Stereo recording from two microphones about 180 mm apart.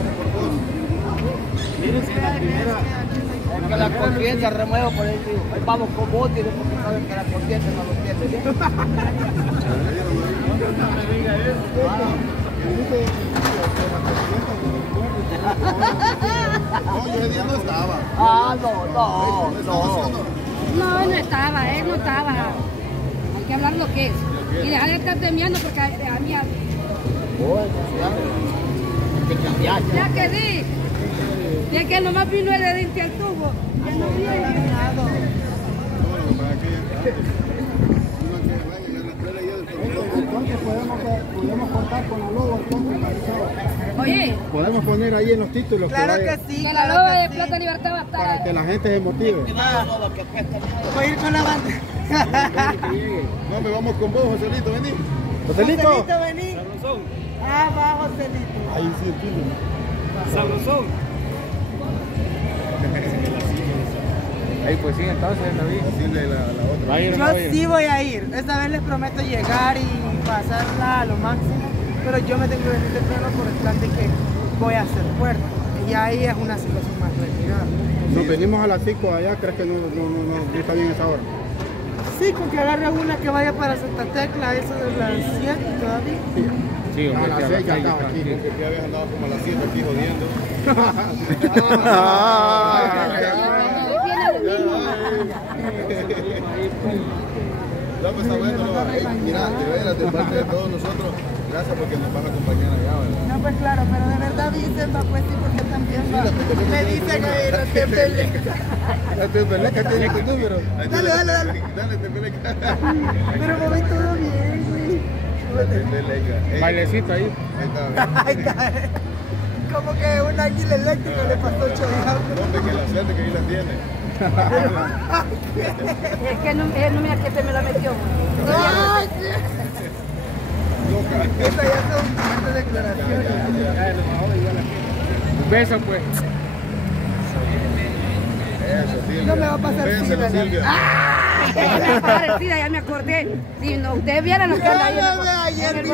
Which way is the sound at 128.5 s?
15° right (ahead or behind).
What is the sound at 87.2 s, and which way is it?
Speech, 65° right (ahead or behind).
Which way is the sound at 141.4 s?
40° right (ahead or behind).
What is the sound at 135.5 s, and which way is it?
Speech, 65° right (ahead or behind).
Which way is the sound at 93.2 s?
55° right (ahead or behind).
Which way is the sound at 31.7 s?
40° right (ahead or behind).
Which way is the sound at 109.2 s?
60° right (ahead or behind).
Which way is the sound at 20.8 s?
10° right (ahead or behind).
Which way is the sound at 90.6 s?
55° right (ahead or behind).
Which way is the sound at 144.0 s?
5° right (ahead or behind).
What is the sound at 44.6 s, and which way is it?
Speech, 60° right (ahead or behind).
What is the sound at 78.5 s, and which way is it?
Speech, 70° right (ahead or behind).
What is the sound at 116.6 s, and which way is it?
Speech, 60° right (ahead or behind).